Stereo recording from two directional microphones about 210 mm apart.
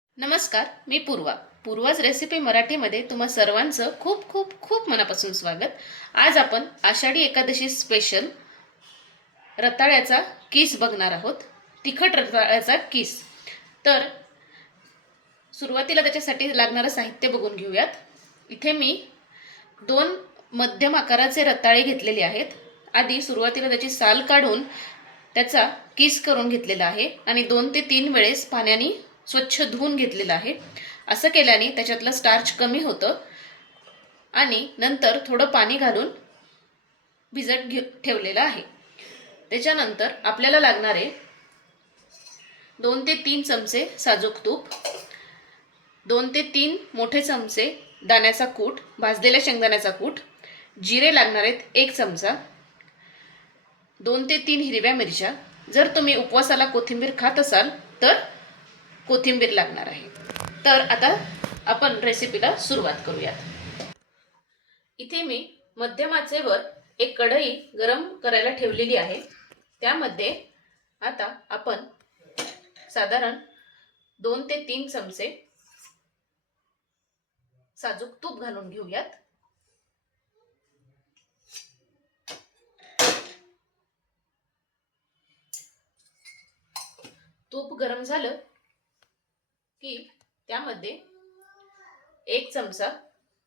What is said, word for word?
नमस्कार, मी पूर्वा. पूर्वाज रेसिपी मराठीमध्ये तुम्हा सर्वांचं खूप खूप खूप मनापासून स्वागत. आज आपण आषाढी एकादशी स्पेशल रताळ्याचा किस बघणार आहोत. तिखट रताळ्याचा किस. तर सुरुवातीला त्याच्यासाठी लागणारं साहित्य बघून घेऊयात. इथे मी दोन मध्यम आकाराचे रताळे घेतलेले आहेत. आधी सुरुवातीला त्याची साल काढून त्याचा किस करून घेतलेला आहे आणि दोन ते तीन वेळेस पाण्याने स्वच्छ धुवून घेतलेला आहे. असं केल्याने त्याच्यातलं स्टार्च कमी होतं आणि नंतर थोडं पाणी घालून भिजत घे ठेवलेलं आहे. त्याच्यानंतर आपल्याला लागणारे दोन ते तीन चमचे साजूक तूप, दोन ते तीन मोठे चमचे दाण्याचा कूट, भाजलेल्या शेंगदाण्याचा कूट, जिरे लागणार आहेत एक चमचा, दोन ते तीन हिरव्या मिरच्या. जर तुम्ही उपवासाला कोथिंबीर खात असाल तर कोथिंबीर लागणार आहे. तर आता आपण रेसिपीला सुरुवात करूयात. इथे मी मध्यम आचेवर एक कढई गरम करायला ठेवलेली आहे. त्यामध्ये आता आपण साधारण दोन ते तीन चमचे साजूक तूप घालून घेऊयात. तूप गरम झालं की त्यामध्ये एक चमचा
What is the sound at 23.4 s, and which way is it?
A woman's voice, 45° left (ahead or behind).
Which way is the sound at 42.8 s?
55° left (ahead or behind).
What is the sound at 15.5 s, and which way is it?
A woman's voice, 45° left (ahead or behind).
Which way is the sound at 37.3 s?
45° left (ahead or behind).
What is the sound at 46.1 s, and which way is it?
A woman's voice, 55° left (ahead or behind).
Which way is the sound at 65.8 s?
25° left (ahead or behind).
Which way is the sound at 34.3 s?
45° left (ahead or behind).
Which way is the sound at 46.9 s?
55° left (ahead or behind).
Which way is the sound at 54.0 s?
45° left (ahead or behind).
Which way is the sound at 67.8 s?
20° left (ahead or behind).